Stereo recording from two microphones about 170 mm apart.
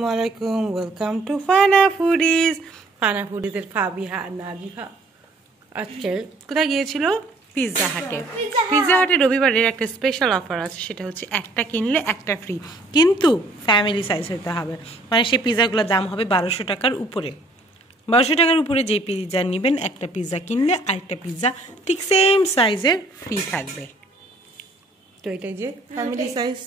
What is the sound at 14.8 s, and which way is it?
A woman's voice, 30° left (ahead or behind).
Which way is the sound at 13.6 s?
30° left (ahead or behind).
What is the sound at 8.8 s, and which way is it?
A woman's voice, 10° left (ahead or behind).